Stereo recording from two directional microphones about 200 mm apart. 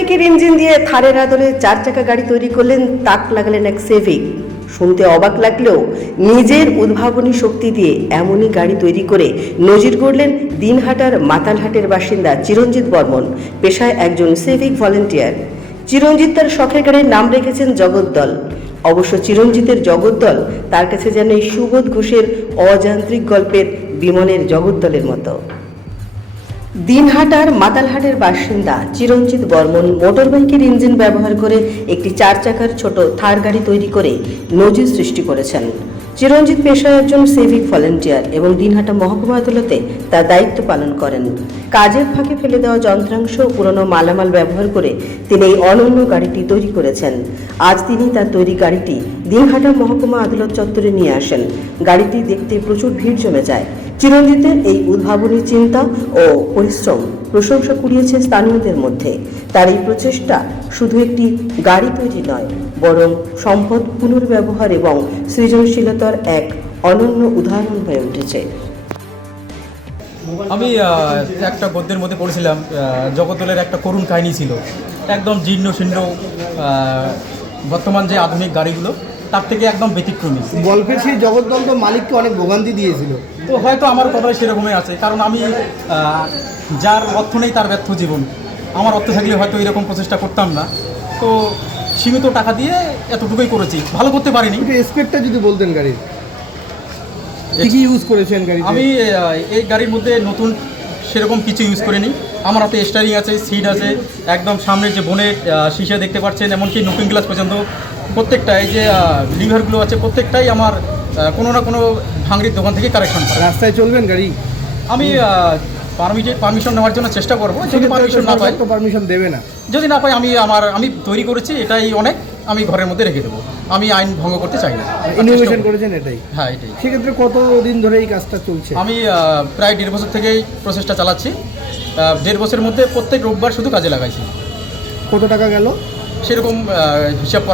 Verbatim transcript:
Engine দিয়ে থারের আদলে চার চাকা গাড়ি তৈরি করলেন, তাক লাগালেন এক সেভিক। শুনতে অবাক লাগলেও নিজের উদ্ভাবনী শক্তি দিয়ে এমনই গাড়ি তৈরি করে নজির গড়লেন দিনহাটার মাতালহাটের বাসিন্দা চিরঞ্জিত বর্মন, পেশায় একজন সেভিক ভলেন্টিয়ার। চিরঞ্জিত তার শখের গাড়ির নাম রেখেছেন জগদ্দল। অবশ্য চিরঞ্জিতের জগদ্দল তার কাছে যেন এই সুবোধ ঘোষের অযান্ত্রিক গল্পের বিমলের জগদ্দলের মতো। দিনহাটার মাতালহাটের বাসিন্দা চিরঞ্জিত বর্মন মোটরবাইকের ইঞ্জিন ব্যবহার করে একটি চার চাকার ছোট থার গাড়ি তৈরি করে নজির সৃষ্টি করেছেন। চিরঞ্জিত পেশায় একজন সিভিক ভলেন্টিয়ার এবং দিনহাটা মহকুমা আদালতে তার দায়িত্ব পালন করেন। কাজের ফাঁকে ফেলে দেওয়া যন্ত্রাংশ, পুরনো মালামাল ব্যবহার করে তিনি এই অনন্য গাড়িটি তৈরি করেছেন। আজ তিনি তার তৈরি গাড়িটি দিনহাটা মহকুমা আদালত চত্বরে নিয়ে আসেন। গাড়িটি দেখতে প্রচুর ভিড় জমে যায়। চিরঞ্জিতের এই উদ্ভাবনী চিন্তা ও পরিশ্রম প্রশংসা কুড়িয়েছে স্থানীয়দের মধ্যে। তার এই প্রচেষ্টা শুধু একটি গাড়ি তৈরি নয়, বরং সম্পদ পুনর্ব্যবহার এবং সৃজনশীলতার এক অনন্য উদাহরণ হয়ে উঠেছে। আমি একটা গদ্যের মধ্যে পড়েছিলাম, জগদ্দলের একটা করুণ কাহিনী ছিল। একদম জীর্ণ শীর্ণ বর্তমান যে আধুনিক গাড়িগুলো তার থেকে একদম ব্যতিক্রমী গল্পের সেই জগদ্দল তো মালিককে অনেক ভোগান্তি দিয়েছিল। তো হয়তো আমার কথাই সেরকমই আছে, কারণ আমি যার অর্থ নেই তার ব্যর্থ জীবন। আমার অর্থ থাকলে হয়তো এরকম প্রচেষ্টা করতাম না। তো সীমিত টাকা দিয়ে এতটুকুই করেছি, ভালো করতে পারিনি। এক্সপেক্টটা যদি বলতেন গাড়ির কি ইউজ করেছেন গাড়ি? আমি এই গাড়ির মধ্যে নতুন সেরকম কিছু ইউজ করিনি। আমার হাতে স্টারিং আছে, সিট আছে, একদম সামনের যে বোনের শিশা দেখতে পাচ্ছেন, এমনকি লুকিং গ্লাস পর্যন্ত প্রত্যেকটা এই যে লিভারগুলো আছে প্রত্যেকটাই আমার কোনো না কোনো ভাঙড়ির দোকান থেকে কালেকশন করা। রাস্তায় চলবেন গাড়ি? আমি পারমিটে পারমিশন নেওয়ার জন্য চেষ্টা করবো। যদি পারমিশন না পাই তো পারমিশন দেবে না। যদি না পাই আমি আমার আমি তৈরি করেছি, এটাই অনেক, আমি ঘরের মধ্যে রেখে দেবো। আমি আইন ভঙ্গ করতে চাই না। ইনোভেশন করেছেন এটাই? হ্যাঁ, এটাই। সেক্ষেত্রে কতদিন ধরে এই কাজটা চলছে? আমি প্রায় দেড় বছর থেকেই প্রসেসটা চালাচ্ছি। দেড় বছরের মধ্যে প্রত্যেক রোববার শুধু কাজে লাগাইছি। কত টাকা গেল সেরকম হিসাব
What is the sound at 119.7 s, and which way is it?
Speech, 10° left (ahead or behind).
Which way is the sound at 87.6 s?
10° left (ahead or behind).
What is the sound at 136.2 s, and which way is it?
Speech, 10° left (ahead or behind).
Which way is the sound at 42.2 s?
Centre (ahead or behind).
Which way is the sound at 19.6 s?
5° left (ahead or behind).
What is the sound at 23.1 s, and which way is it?
A man's voice, 5° left (ahead or behind).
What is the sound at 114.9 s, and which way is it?
Speech, 5° left (ahead or behind).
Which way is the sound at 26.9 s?
Centre (ahead or behind).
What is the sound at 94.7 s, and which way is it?
Speech, 50° right (ahead or behind).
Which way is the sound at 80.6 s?
45° right (ahead or behind).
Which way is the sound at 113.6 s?
50° right (ahead or behind).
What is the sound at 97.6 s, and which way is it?
Speech, 50° right (ahead or behind).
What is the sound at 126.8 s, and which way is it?
Speech, 50° right (ahead or behind).